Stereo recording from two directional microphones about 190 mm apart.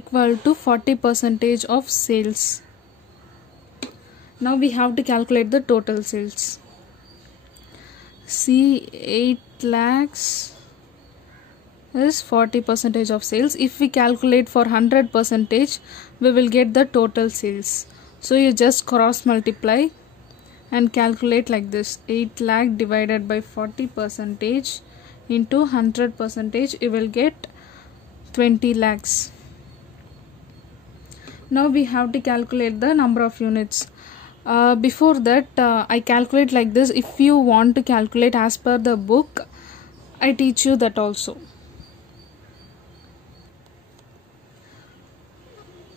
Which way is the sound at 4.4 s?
45° left (ahead or behind).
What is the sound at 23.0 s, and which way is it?
A woman's voice, 55° left (ahead or behind).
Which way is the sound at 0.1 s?
50° left (ahead or behind).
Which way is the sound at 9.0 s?
55° left (ahead or behind).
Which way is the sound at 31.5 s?
50° left (ahead or behind).